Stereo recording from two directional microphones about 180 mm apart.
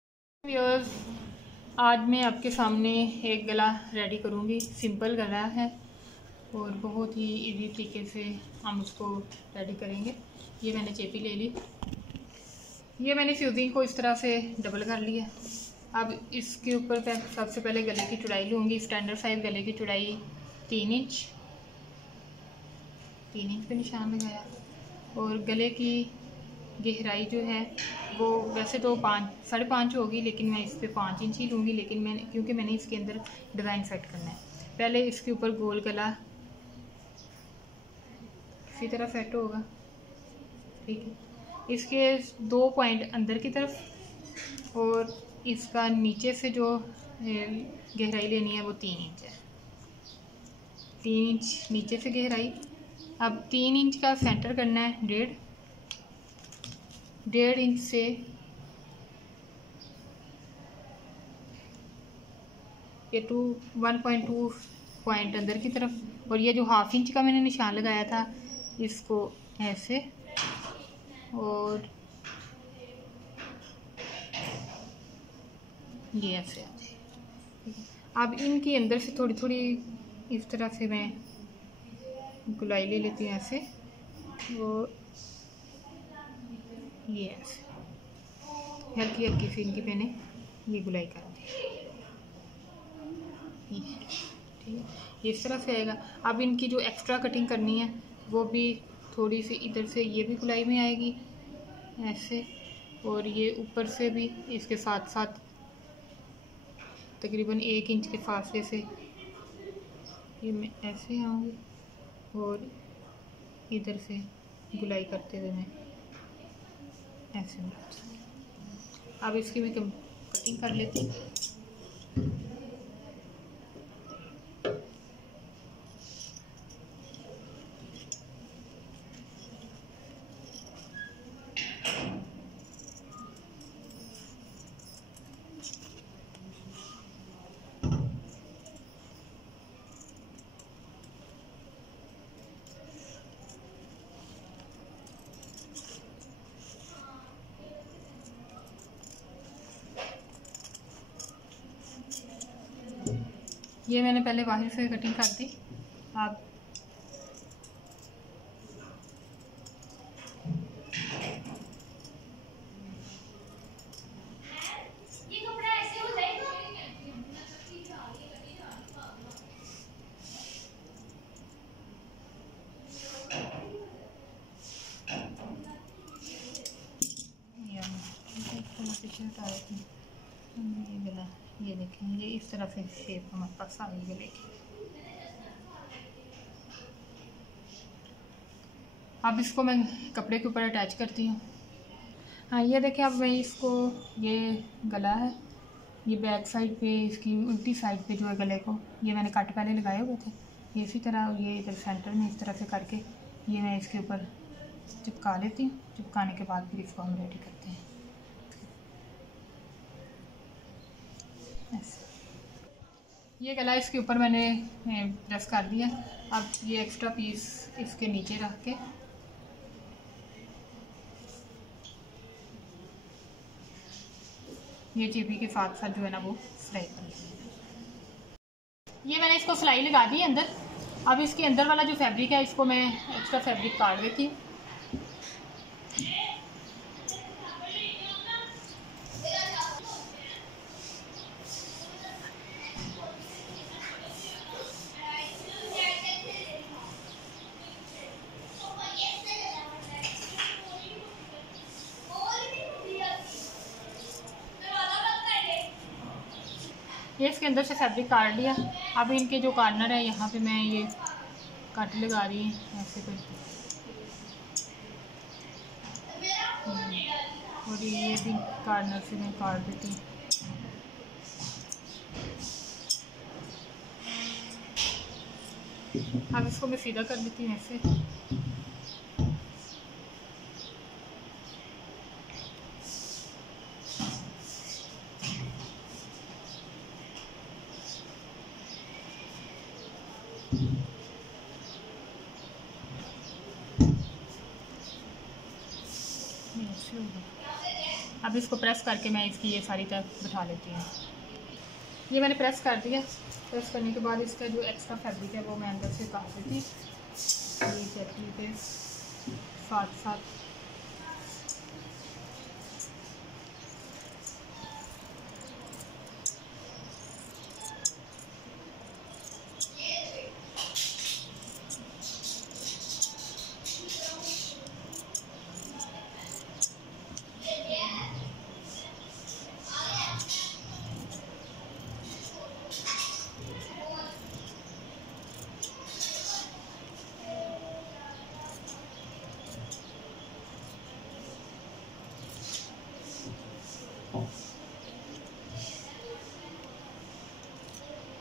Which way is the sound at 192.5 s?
20° left (ahead or behind).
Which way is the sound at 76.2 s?
15° left (ahead or behind).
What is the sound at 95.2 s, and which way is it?
A woman's voice, 10° left (ahead or behind).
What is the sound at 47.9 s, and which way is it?
A woman's voice, 10° left (ahead or behind).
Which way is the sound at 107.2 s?
15° left (ahead or behind).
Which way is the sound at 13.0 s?
10° left (ahead or behind).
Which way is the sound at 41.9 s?
15° left (ahead or behind).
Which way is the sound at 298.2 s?
10° left (ahead or behind).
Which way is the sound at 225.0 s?
10° left (ahead or behind).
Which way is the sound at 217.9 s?
15° left (ahead or behind).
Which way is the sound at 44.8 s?
15° left (ahead or behind).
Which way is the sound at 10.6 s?
15° left (ahead or behind).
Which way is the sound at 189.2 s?
15° left (ahead or behind).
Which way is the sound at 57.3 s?
20° left (ahead or behind).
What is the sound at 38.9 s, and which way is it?
A woman's voice, 10° left (ahead or behind).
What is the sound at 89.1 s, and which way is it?
A woman's voice, 15° left (ahead or behind).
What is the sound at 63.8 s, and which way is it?
A woman's voice, 15° left (ahead or behind).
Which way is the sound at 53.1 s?
25° left (ahead or behind).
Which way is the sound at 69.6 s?
15° left (ahead or behind).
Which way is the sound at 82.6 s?
15° left (ahead or behind).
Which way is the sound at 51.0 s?
10° left (ahead or behind).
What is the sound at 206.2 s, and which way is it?
A woman's voice, 15° left (ahead or behind).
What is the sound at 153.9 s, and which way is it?
A woman's voice, 10° left (ahead or behind).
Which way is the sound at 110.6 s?
20° left (ahead or behind).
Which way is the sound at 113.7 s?
20° left (ahead or behind).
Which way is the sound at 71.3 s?
25° left (ahead or behind).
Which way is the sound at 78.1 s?
10° left (ahead or behind).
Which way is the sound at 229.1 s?
25° left (ahead or behind).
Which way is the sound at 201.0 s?
15° left (ahead or behind).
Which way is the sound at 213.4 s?
20° left (ahead or behind).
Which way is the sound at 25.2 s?
15° left (ahead or behind).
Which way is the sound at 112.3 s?
20° left (ahead or behind).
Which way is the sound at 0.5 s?
10° left (ahead or behind).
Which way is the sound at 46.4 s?
15° left (ahead or behind).